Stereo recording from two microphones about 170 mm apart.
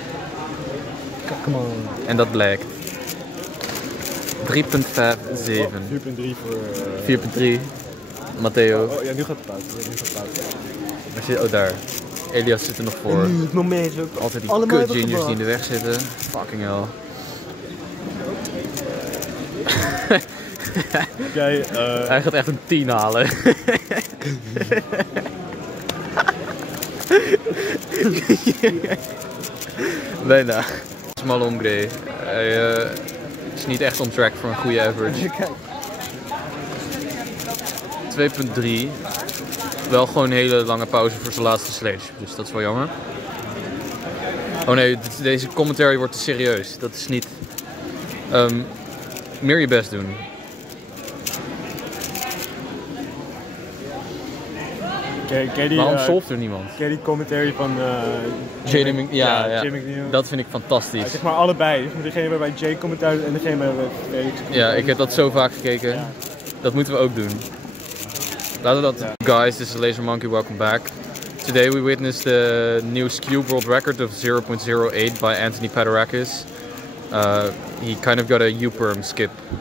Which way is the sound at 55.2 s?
10° left (ahead or behind).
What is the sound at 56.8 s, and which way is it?
A man's voice, 15° left (ahead or behind).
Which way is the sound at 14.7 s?
10° right (ahead or behind).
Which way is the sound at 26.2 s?
5° left (ahead or behind).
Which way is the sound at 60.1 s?
10° right (ahead or behind).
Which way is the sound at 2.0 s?
5° right (ahead or behind).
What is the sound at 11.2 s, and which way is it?
Speech, 15° right (ahead or behind).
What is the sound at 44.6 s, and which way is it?
Speech, centre (ahead or behind).